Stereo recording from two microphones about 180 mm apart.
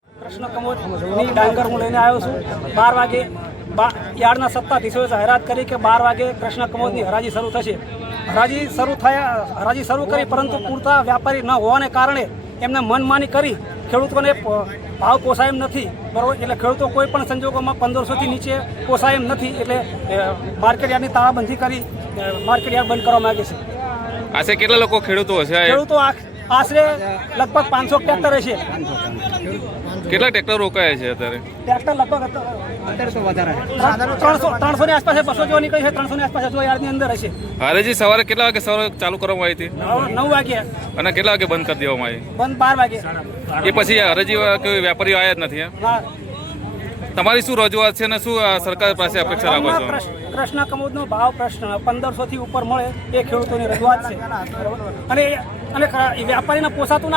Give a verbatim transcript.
કૃષ્ણ કમોદની ડાંગર હું લઈને આવ્યો છું. બાર વાગે યાર્ડના સત્તાધીશોએ જાહેરાત કરી કે બાર વાગે કૃષ્ણ કમોદની હરાજી શરૂ થશે. હરાજી શરૂ થયા હરાજી શરૂ કરી, પરંતુ પૂરતા વ્યાપારી ન હોવાને કારણે એમને મનમાની કરી ખેડૂતોને ભાવ પોસાય એમ નથી, બરાબર. એટલે ખેડૂતો કોઈ પણ સંજોગોમાં પંદરસોથી નીચે પોસાય એમ નથી, એટલે માર્કેટ યાર્ડની તાળાબંધી કરી માર્કેટ યાર્ડ બંધ કરવા માગે છે. આશરે કેટલા લોકો ખેડૂતો હશે? ખેડૂતો આશરે લગભગ પાંચસો ટ્રેક્ટર હશે. કેટલા ટ્રેક્ટર રોકાયા છે અત્યારે? ટ્રેક્ટર લગભગ ત્રણસો ત્રણસો ની આસપાસ બસો જેવો નીકળી છે. ત્રણસો ની આસપાસ હજુ યાર્ડની અંદર હશે. હરાજી સવારે કેટલા વાગે સવારે ચાલુ કરવામાં આવી હતી? નવ વાગે. અને કેટલા વાગે બંધ કરી દેવામાં આવી? બંધ બાર વાગે. એ પછી હરાજી કોઈ વેપારીઓ આવ્યા જ નથી? તમારી શું રજૂઆત છે અને શું સરકાર પાસે અપેક્ષા રાખો છો? કૃષ્ણ કમોદનો ભાવ પ્રશ્ન પંદરસો થી ઉપર મળે એ ખેડૂતોની રજૂઆત છે, અને અને વ્યાપારીને પોસાતું ના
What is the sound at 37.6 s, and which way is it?
Speech, centre (ahead or behind).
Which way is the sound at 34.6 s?
Centre (ahead or behind).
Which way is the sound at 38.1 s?
Centre (ahead or behind).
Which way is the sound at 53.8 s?
Centre (ahead or behind).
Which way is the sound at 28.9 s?
65° left (ahead or behind).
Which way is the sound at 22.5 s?
5° left (ahead or behind).